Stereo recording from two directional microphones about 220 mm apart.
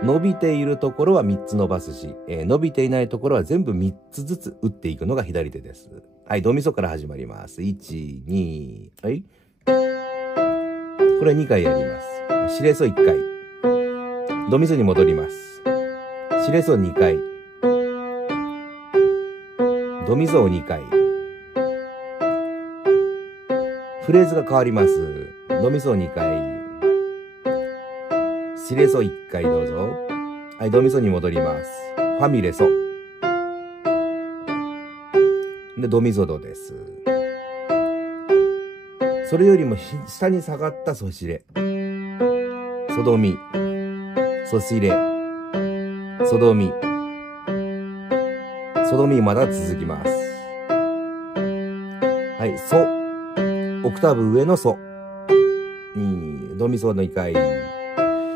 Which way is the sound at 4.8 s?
30° right (ahead or behind).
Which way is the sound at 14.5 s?
30° right (ahead or behind).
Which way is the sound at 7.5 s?
Centre (ahead or behind).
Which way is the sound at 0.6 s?
30° right (ahead or behind).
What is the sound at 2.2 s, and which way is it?
Speech, 25° right (ahead or behind).